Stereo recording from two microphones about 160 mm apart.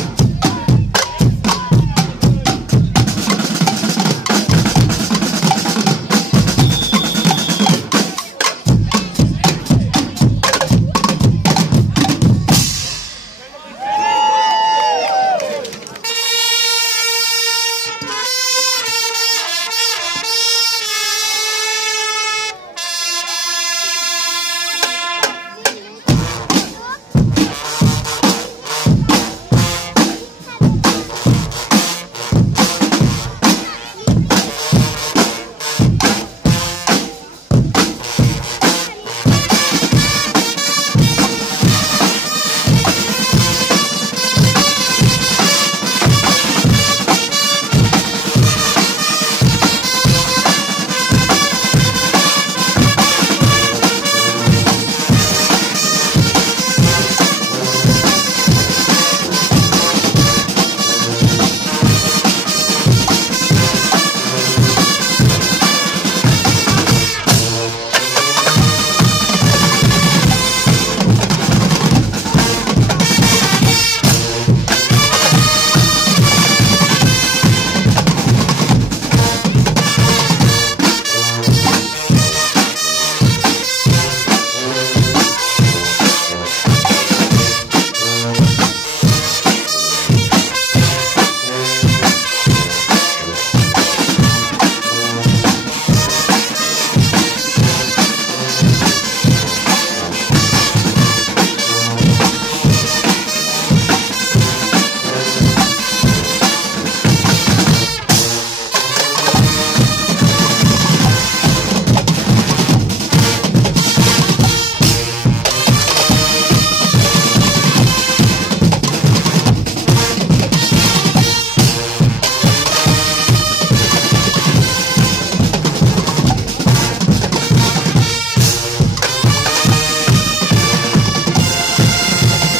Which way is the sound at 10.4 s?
15° right (ahead or behind).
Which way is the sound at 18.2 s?
5° left (ahead or behind).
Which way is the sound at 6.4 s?
15° right (ahead or behind).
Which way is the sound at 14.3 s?
45° right (ahead or behind).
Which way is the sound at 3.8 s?
15° right (ahead or behind).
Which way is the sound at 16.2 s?
10° left (ahead or behind).